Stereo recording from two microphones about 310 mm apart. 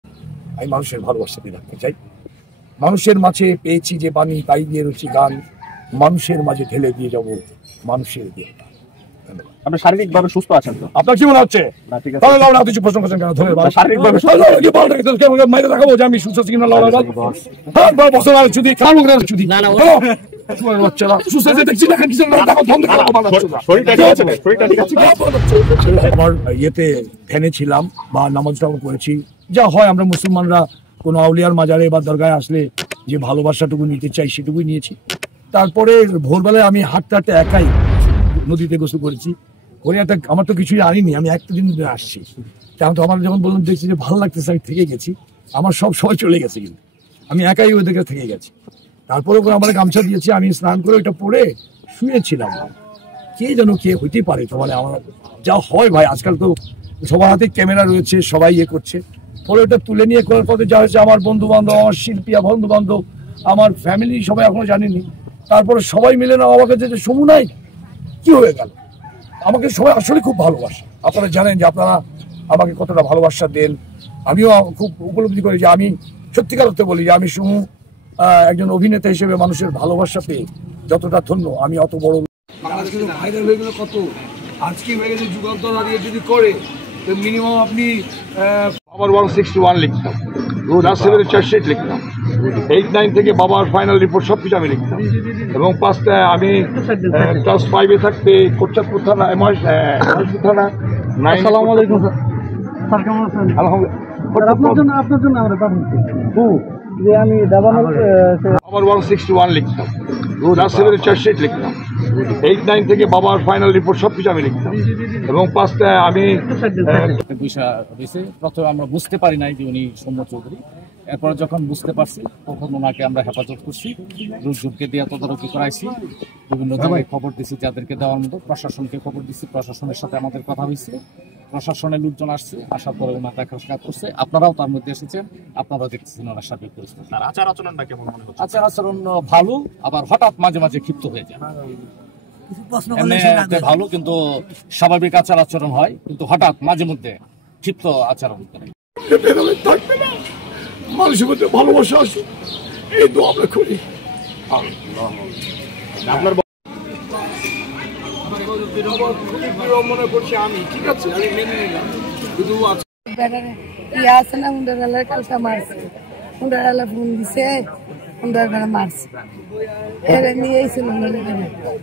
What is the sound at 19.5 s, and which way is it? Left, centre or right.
Speech, right.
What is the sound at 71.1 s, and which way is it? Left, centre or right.
Speech, centre.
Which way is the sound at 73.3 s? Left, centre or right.
Centre.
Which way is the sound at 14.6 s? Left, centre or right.
Centre.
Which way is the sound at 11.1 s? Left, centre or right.
Centre.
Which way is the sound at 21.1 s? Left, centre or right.
Centre.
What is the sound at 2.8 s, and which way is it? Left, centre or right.
Speech, centre.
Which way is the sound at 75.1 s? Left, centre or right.
Centre.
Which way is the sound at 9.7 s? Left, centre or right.
Centre.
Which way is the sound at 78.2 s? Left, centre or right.
Centre.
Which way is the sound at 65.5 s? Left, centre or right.
Centre.